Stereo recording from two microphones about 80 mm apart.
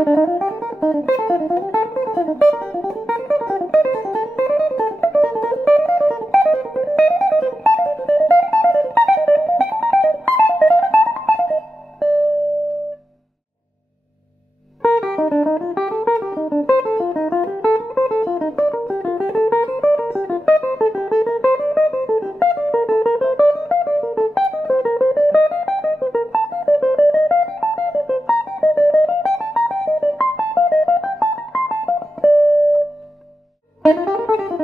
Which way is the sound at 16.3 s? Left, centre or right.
Centre.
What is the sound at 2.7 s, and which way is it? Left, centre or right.
Music, centre.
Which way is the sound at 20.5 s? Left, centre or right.
Centre.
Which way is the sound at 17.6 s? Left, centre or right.
Centre.